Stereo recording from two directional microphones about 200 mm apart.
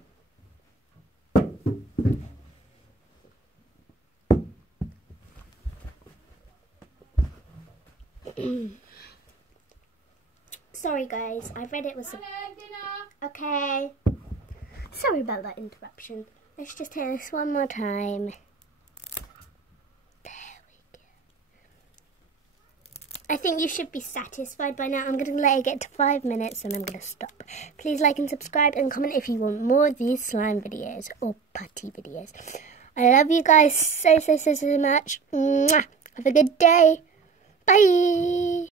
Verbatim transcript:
Sorry guys, I read it was a... Okay. Sorry about that interruption. Let's just hear this one more time. There we go. I think you should be satisfied by now. I'm going to let it get to five minutes and I'm going to stop. Please like and subscribe and comment if you want more of these slime videos or putty videos. I love you guys so, so, so, so much. Mwah. Have a good day. Bye.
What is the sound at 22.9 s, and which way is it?
Speech, 30° left (ahead or behind).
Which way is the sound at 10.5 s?
40° left (ahead or behind).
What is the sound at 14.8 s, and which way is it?
A woman's voice, 50° left (ahead or behind).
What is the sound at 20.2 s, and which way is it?
Whispering, 40° left (ahead or behind).